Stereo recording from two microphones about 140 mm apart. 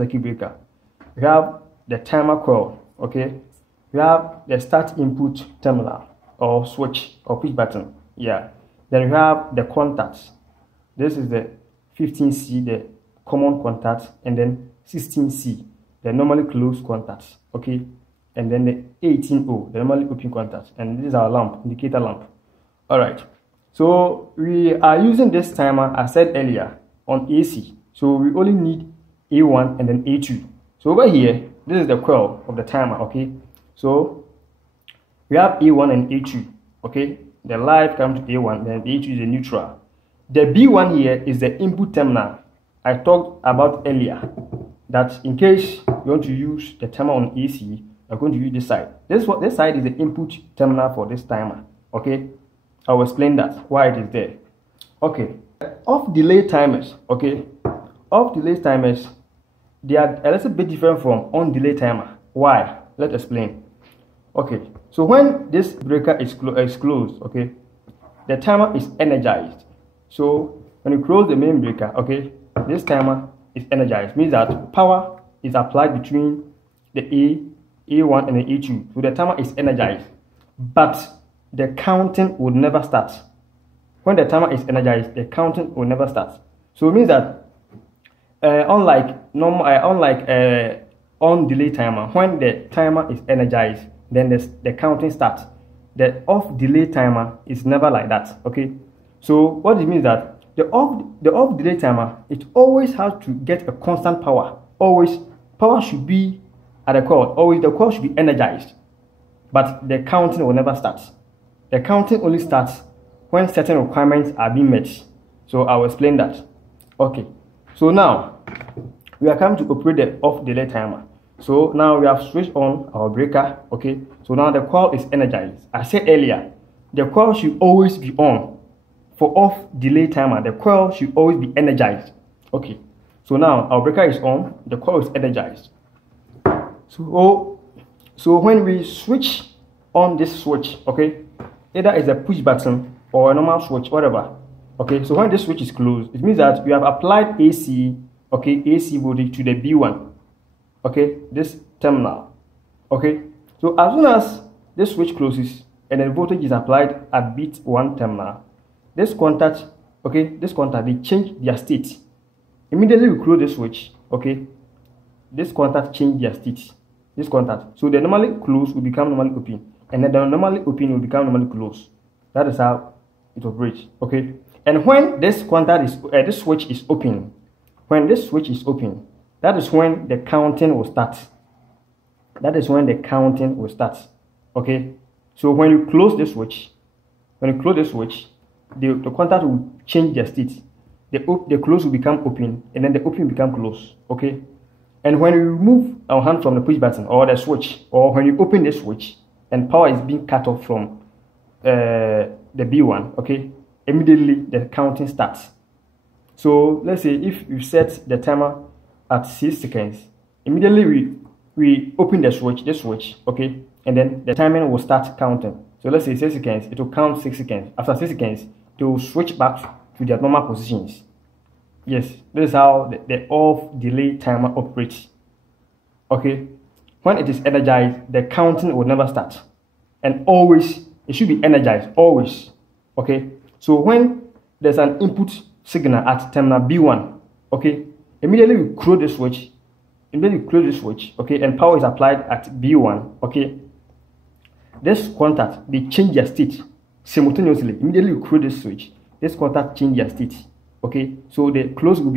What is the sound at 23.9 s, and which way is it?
Speech, 25° left (ahead or behind).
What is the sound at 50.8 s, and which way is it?
Speech, centre (ahead or behind).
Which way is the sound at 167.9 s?
10° left (ahead or behind).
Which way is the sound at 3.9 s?
25° right (ahead or behind).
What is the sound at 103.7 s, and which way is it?
Speech, 15° right (ahead or behind).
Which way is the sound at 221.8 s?
5° left (ahead or behind).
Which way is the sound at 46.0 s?
5° left (ahead or behind).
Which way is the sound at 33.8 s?
5° right (ahead or behind).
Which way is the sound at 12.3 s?
15° left (ahead or behind).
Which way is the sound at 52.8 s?
5° left (ahead or behind).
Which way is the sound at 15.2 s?
15° right (ahead or behind).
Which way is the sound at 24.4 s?
5° left (ahead or behind).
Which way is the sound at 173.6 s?
15° left (ahead or behind).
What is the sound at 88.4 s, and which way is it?
Speech, centre (ahead or behind).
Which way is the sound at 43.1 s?
20° right (ahead or behind).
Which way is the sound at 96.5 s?
15° left (ahead or behind).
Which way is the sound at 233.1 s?
Centre (ahead or behind).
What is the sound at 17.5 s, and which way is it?
Speech, 10° left (ahead or behind).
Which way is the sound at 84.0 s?
10° left (ahead or behind).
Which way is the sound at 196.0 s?
5° left (ahead or behind).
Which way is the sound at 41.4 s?
5° right (ahead or behind).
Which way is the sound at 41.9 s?
15° left (ahead or behind).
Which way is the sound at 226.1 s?
10° left (ahead or behind).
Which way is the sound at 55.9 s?
25° left (ahead or behind).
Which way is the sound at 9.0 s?
5° left (ahead or behind).